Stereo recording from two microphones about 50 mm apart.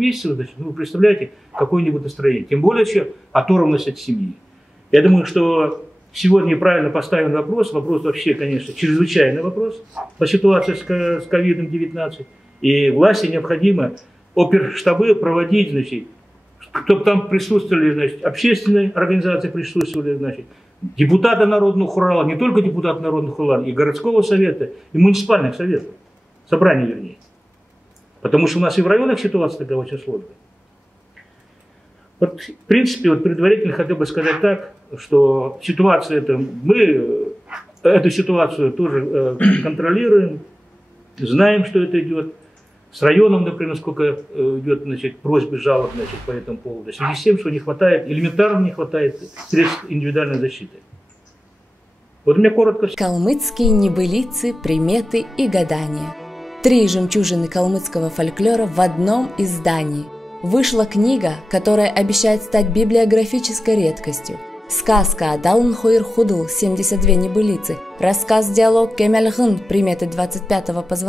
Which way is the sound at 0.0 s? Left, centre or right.
Centre.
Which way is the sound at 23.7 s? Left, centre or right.
Centre.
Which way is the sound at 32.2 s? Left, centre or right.
Centre.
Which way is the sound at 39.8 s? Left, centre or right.
Centre.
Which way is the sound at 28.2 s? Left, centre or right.
Centre.